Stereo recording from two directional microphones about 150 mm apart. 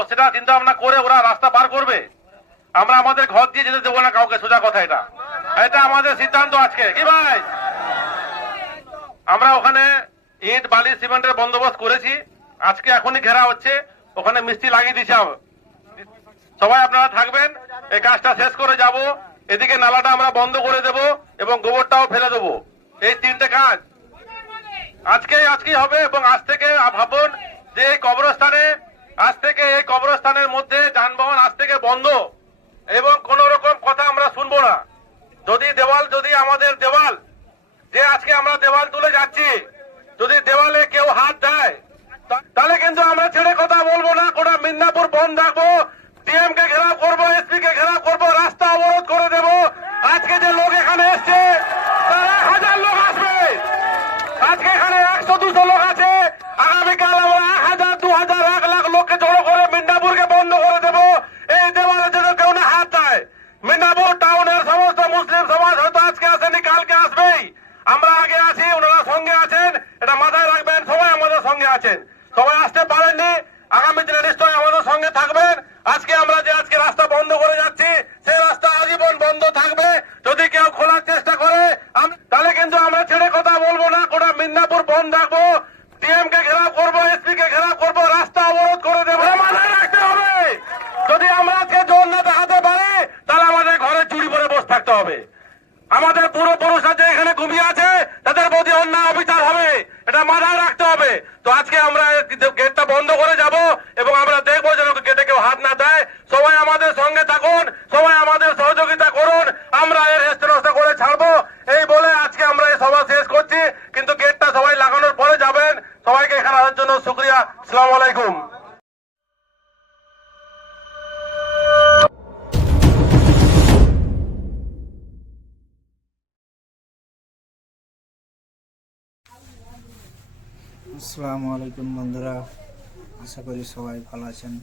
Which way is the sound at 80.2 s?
10° left (ahead or behind).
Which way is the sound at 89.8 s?
15° left (ahead or behind).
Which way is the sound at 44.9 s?
20° left (ahead or behind).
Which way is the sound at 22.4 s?
15° left (ahead or behind).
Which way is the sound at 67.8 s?
20° left (ahead or behind).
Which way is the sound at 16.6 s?
15° left (ahead or behind).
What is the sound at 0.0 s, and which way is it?
A man's voice, 15° left (ahead or behind).